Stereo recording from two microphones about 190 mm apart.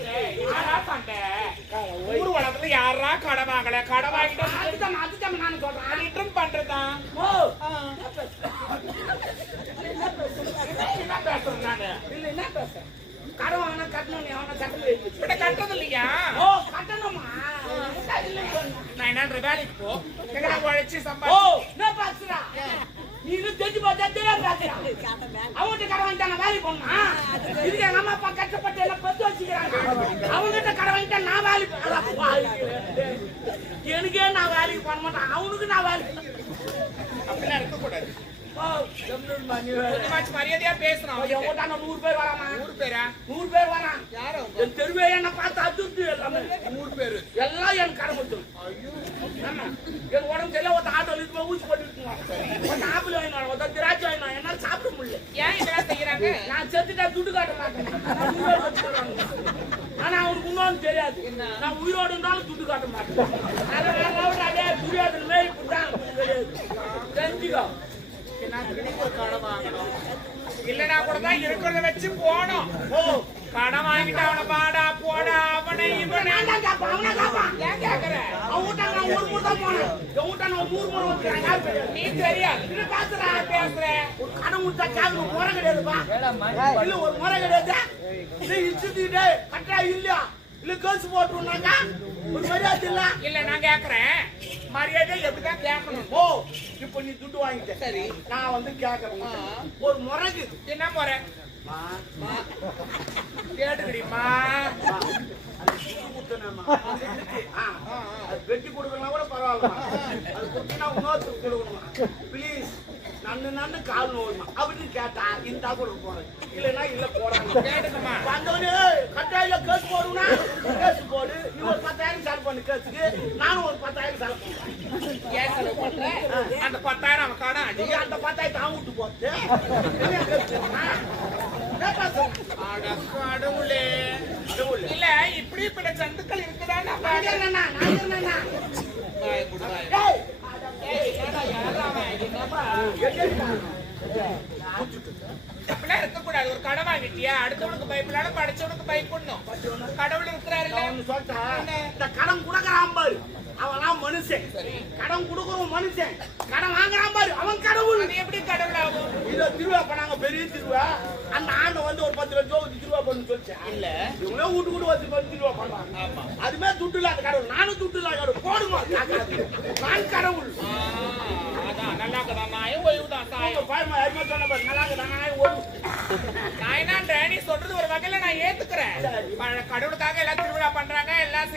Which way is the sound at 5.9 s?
Centre (ahead or behind).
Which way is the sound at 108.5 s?
10° left (ahead or behind).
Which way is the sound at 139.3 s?
Centre (ahead or behind).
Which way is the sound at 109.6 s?
25° left (ahead or behind).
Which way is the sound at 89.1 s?
5° left (ahead or behind).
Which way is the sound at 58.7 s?
35° left (ahead or behind).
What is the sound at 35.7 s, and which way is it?
Speech, 5° left (ahead or behind).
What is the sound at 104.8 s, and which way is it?
Speech, 35° left (ahead or behind).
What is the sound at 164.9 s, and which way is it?
Speech, 5° left (ahead or behind).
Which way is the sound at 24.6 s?
35° left (ahead or behind).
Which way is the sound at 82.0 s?
Centre (ahead or behind).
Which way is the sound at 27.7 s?
5° left (ahead or behind).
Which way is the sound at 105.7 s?
20° left (ahead or behind).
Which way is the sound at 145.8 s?
Centre (ahead or behind).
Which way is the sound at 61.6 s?
5° left (ahead or behind).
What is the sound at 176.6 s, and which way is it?
A woman's voice, centre (ahead or behind).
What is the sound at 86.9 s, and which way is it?
Speech, 5° left (ahead or behind).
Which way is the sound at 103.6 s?
Centre (ahead or behind).